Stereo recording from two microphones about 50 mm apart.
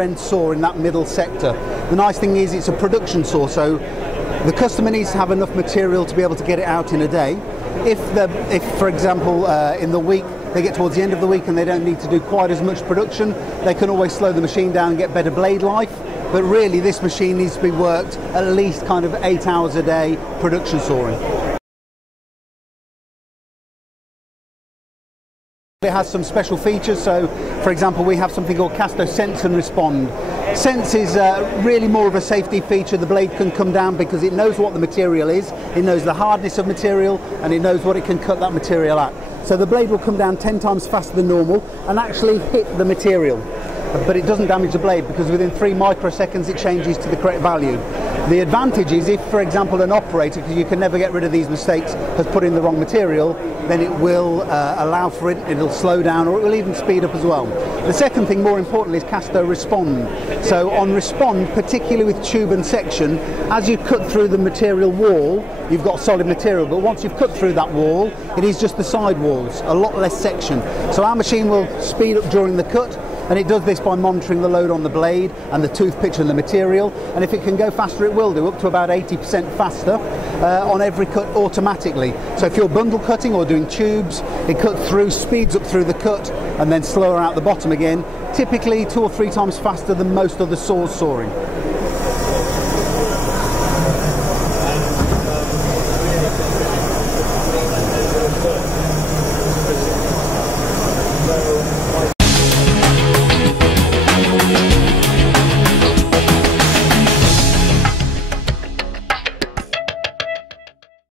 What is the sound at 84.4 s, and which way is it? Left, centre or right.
Speech, right.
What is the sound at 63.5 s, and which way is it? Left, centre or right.
A man's voice, right.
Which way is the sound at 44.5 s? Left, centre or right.
Right.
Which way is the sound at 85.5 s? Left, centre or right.
Centre.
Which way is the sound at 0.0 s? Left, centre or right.
Centre.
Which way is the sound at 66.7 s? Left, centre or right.
Right.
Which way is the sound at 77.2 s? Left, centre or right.
Right.